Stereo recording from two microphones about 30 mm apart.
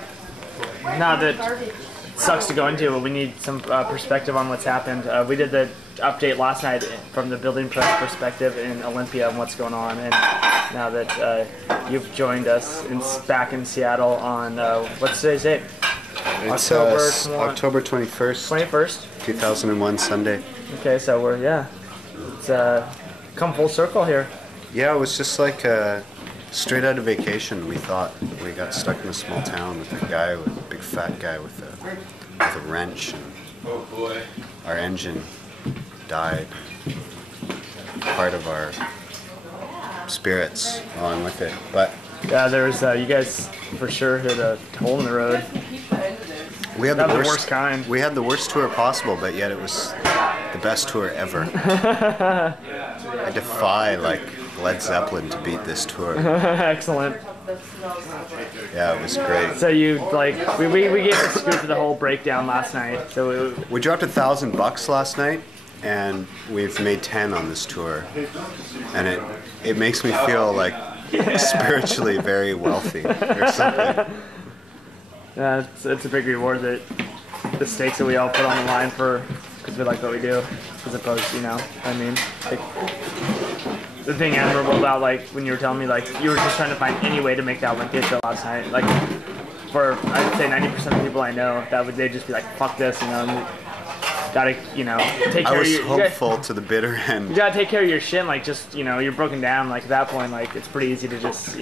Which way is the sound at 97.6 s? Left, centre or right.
Centre.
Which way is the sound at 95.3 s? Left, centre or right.
Centre.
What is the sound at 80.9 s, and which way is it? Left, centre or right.
Speech, centre.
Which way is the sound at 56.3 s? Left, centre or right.
Left.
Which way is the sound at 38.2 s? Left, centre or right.
Right.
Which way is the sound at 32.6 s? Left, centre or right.
Centre.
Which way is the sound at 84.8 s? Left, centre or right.
Centre.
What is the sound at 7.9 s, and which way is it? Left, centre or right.
Speech, centre.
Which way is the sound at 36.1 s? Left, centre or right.
Centre.